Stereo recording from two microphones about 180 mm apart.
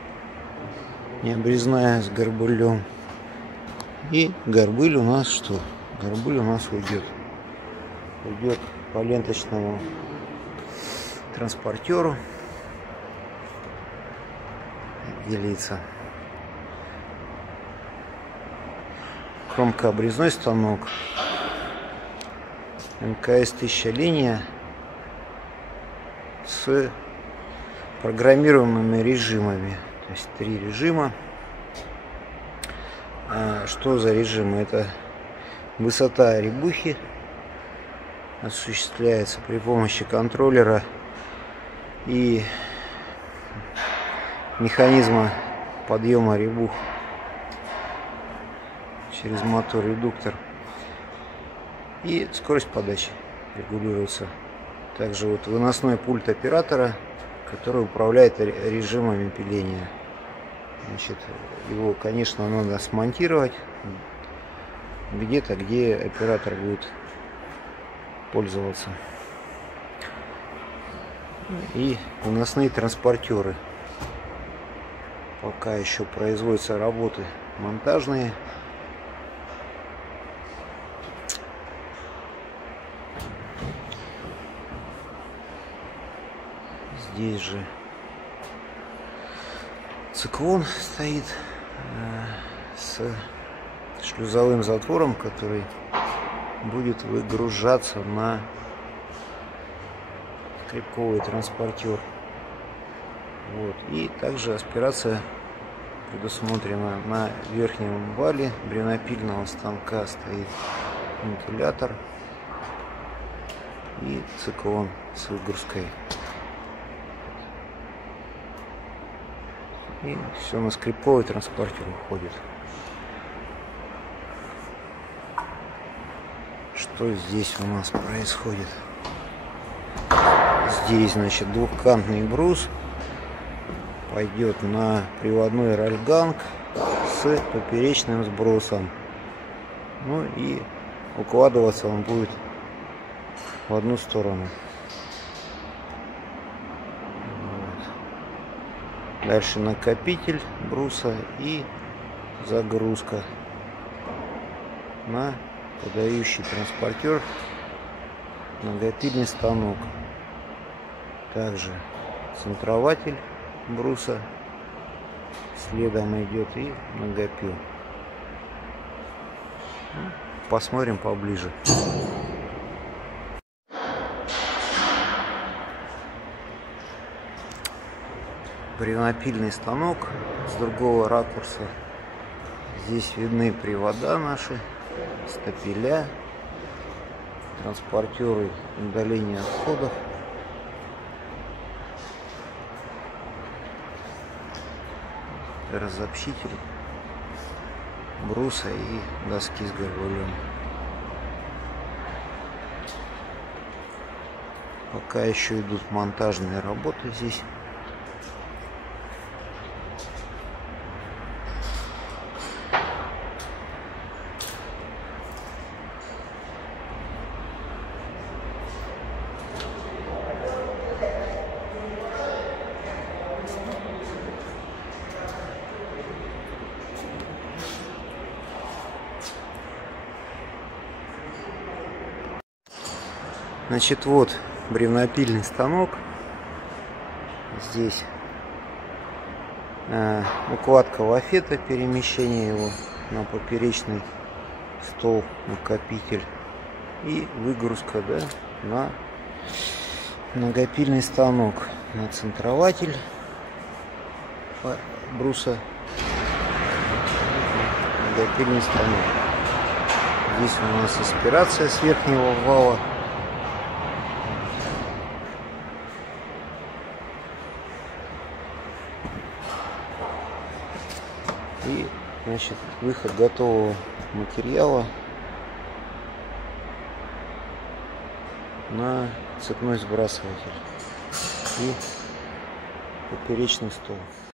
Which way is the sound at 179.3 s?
15° right (ahead or behind).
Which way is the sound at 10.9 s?
15° right (ahead or behind).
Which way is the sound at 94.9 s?
10° right (ahead or behind).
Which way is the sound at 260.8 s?
10° left (ahead or behind).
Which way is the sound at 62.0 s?
25° right (ahead or behind).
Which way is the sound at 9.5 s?
20° right (ahead or behind).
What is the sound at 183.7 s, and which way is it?
Speech, centre (ahead or behind).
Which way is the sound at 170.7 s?
5° right (ahead or behind).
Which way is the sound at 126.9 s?
15° right (ahead or behind).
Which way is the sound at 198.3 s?
15° right (ahead or behind).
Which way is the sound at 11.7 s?
15° right (ahead or behind).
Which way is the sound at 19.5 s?
5° right (ahead or behind).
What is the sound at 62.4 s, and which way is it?
Speech, 10° right (ahead or behind).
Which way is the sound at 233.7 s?
15° right (ahead or behind).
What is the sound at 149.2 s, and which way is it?
Speech, 10° right (ahead or behind).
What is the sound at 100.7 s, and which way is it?
Speech, 10° right (ahead or behind).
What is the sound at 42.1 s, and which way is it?
Speech, 15° right (ahead or behind).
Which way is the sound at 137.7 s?
5° right (ahead or behind).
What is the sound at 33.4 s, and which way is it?
Speech, 15° right (ahead or behind).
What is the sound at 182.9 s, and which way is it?
Speech, 15° right (ahead or behind).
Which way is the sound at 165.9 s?
15° right (ahead or behind).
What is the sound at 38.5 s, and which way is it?
Speech, 15° right (ahead or behind).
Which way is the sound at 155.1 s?
15° right (ahead or behind).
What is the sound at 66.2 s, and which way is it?
Speech, centre (ahead or behind).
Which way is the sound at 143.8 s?
15° right (ahead or behind).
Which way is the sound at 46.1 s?
Centre (ahead or behind).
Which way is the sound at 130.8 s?
10° right (ahead or behind).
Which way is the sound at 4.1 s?
40° right (ahead or behind).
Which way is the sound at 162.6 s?
10° right (ahead or behind).